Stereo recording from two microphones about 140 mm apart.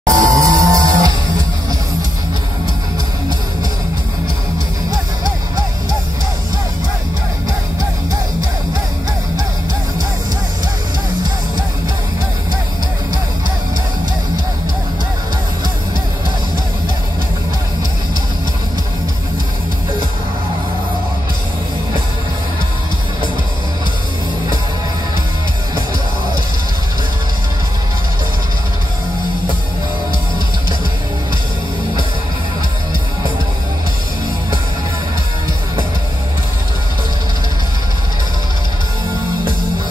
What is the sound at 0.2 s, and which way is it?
Music, 25° right (ahead or behind).